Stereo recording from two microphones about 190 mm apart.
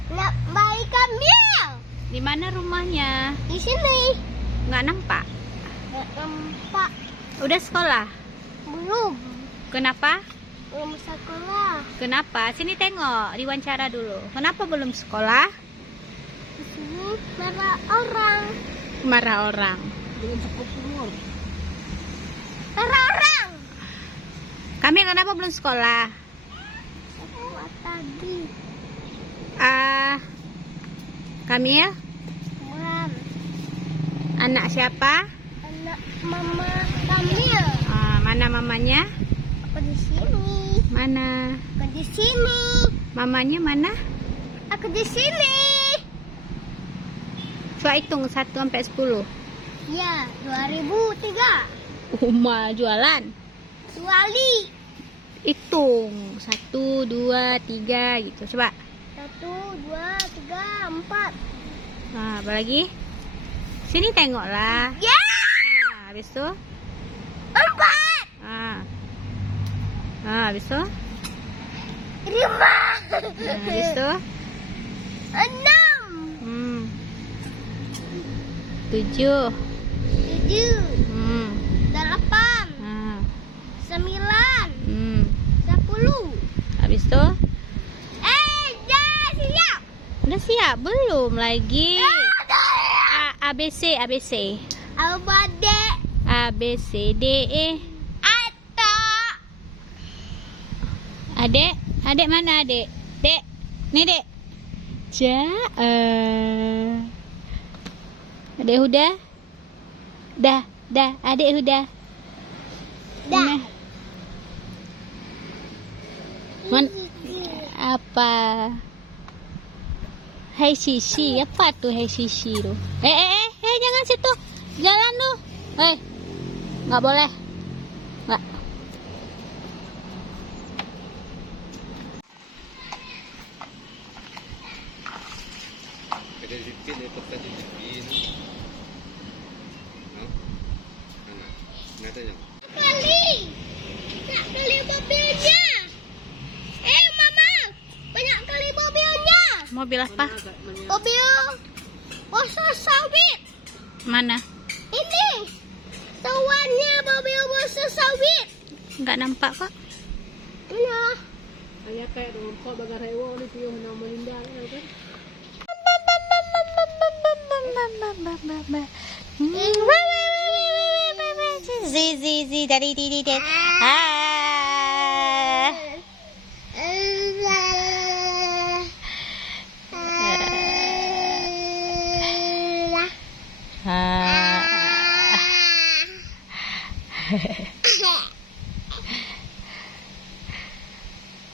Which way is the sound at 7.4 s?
10° right (ahead or behind).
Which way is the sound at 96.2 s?
5° left (ahead or behind).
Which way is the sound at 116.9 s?
10° right (ahead or behind).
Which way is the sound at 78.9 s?
Centre (ahead or behind).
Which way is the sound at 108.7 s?
40° right (ahead or behind).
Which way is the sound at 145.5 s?
50° right (ahead or behind).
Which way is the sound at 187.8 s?
15° right (ahead or behind).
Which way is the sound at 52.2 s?
30° right (ahead or behind).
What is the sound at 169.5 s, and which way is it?
A child's voice, 25° right (ahead or behind).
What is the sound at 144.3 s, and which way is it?
Music, 45° right (ahead or behind).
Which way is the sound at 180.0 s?
15° right (ahead or behind).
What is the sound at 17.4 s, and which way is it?
A woman's voice, 25° right (ahead or behind).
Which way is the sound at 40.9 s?
15° right (ahead or behind).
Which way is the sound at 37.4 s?
10° right (ahead or behind).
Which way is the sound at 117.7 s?
30° right (ahead or behind).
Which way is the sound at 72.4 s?
10° right (ahead or behind).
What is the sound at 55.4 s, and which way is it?
Speech, 10° right (ahead or behind).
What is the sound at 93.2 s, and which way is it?
Speech, 5° left (ahead or behind).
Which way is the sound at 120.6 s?
35° right (ahead or behind).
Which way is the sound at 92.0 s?
10° right (ahead or behind).